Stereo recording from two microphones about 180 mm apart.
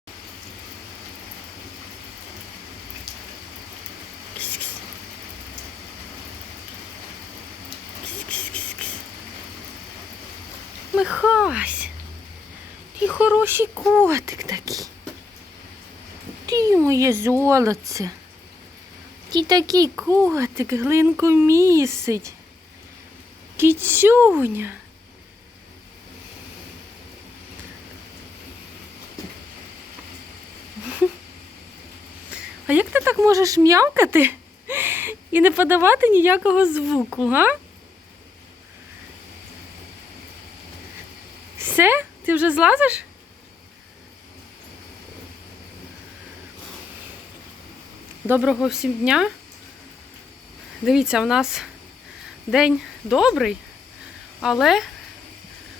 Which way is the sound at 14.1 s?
15° right (ahead or behind).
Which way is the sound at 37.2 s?
10° right (ahead or behind).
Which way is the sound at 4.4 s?
10° left (ahead or behind).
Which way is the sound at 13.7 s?
5° left (ahead or behind).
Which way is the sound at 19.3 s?
20° right (ahead or behind).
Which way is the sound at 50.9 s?
5° right (ahead or behind).